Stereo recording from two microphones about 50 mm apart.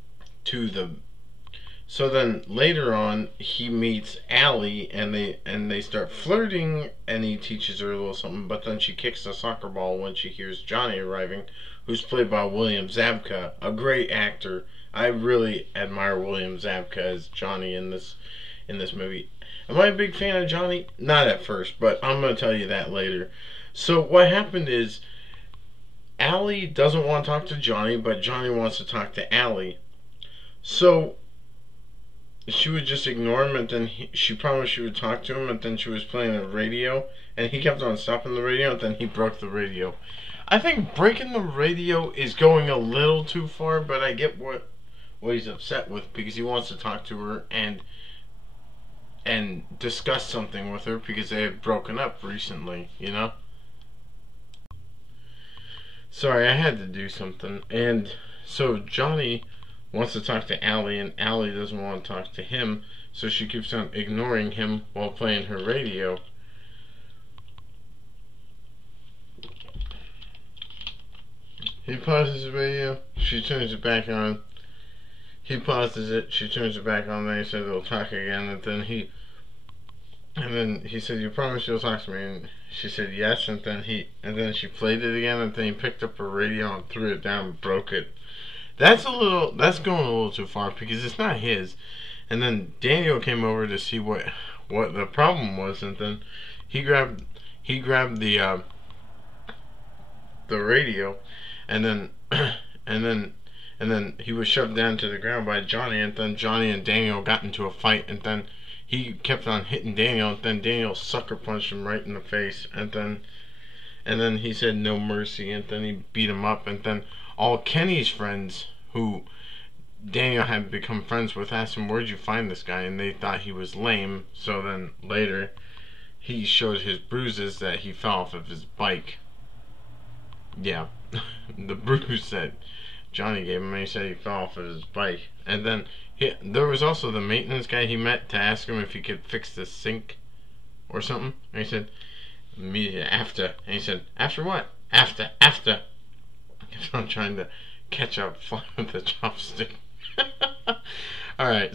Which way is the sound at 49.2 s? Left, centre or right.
Centre.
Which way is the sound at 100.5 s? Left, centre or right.
Centre.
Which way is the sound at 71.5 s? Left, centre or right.
Centre.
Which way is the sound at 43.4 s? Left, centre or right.
Centre.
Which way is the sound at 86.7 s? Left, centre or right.
Centre.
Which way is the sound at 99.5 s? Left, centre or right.
Centre.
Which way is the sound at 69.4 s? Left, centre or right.
Right.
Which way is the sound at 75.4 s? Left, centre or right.
Centre.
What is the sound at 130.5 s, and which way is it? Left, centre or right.
Speech, centre.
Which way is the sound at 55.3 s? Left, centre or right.
Centre.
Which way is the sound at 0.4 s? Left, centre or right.
Centre.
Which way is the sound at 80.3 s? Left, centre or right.
Centre.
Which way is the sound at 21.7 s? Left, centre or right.
Centre.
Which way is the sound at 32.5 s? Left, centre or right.
Centre.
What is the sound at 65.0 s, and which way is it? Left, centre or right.
Speech, centre.